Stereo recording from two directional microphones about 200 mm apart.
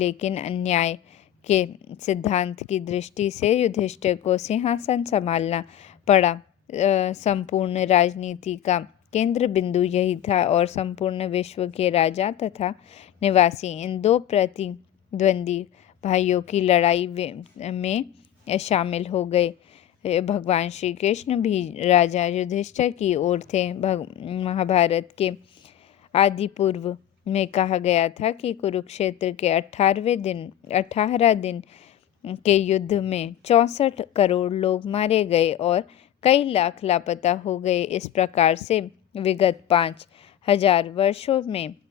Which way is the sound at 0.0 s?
35° left (ahead or behind).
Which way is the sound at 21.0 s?
35° left (ahead or behind).